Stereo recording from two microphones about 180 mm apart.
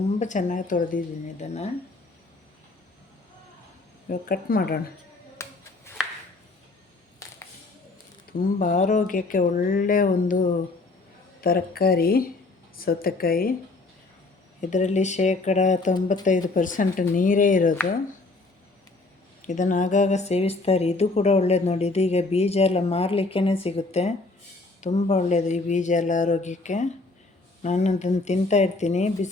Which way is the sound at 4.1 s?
55° left (ahead or behind).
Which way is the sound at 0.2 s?
45° left (ahead or behind).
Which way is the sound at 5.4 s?
15° left (ahead or behind).